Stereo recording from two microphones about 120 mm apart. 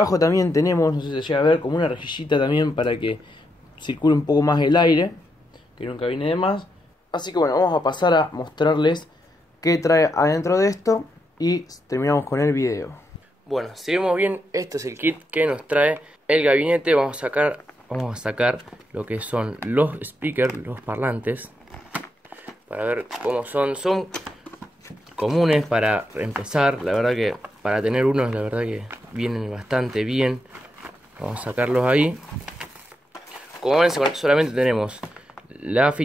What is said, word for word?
Abajo también tenemos, no sé si se llega a ver, como una rejillita también para que circule un poco más el aire, que nunca viene de más. Así que bueno, vamos a pasar a mostrarles qué trae adentro de esto y terminamos con el video. Bueno, si vemos bien, este es el kit que nos trae el gabinete. Vamos a sacar, vamos a sacar lo que son los speakers, los parlantes, para ver cómo son. Son comunes para empezar, la verdad que para tener unos, la verdad que vienen bastante bien. Vamos a sacarlos ahí. Como ven, solamente tenemos la ficha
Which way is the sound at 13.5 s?
Centre (ahead or behind).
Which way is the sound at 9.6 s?
30° left (ahead or behind).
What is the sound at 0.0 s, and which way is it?
Speech, 30° left (ahead or behind).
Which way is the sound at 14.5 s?
25° right (ahead or behind).